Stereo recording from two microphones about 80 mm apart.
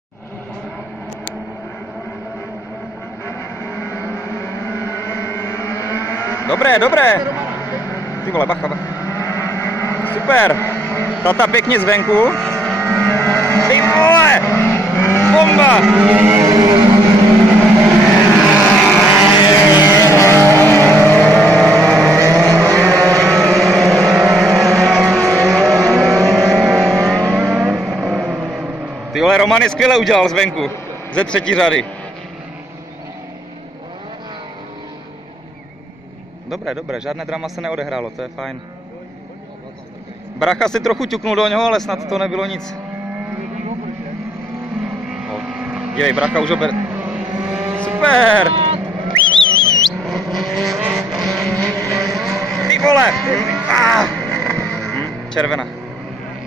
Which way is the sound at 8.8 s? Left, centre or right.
Left.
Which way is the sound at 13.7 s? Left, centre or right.
Left.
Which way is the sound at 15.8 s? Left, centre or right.
Centre.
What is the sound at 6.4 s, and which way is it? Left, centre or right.
Speech, left.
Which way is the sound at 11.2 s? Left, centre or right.
Left.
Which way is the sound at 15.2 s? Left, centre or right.
Centre.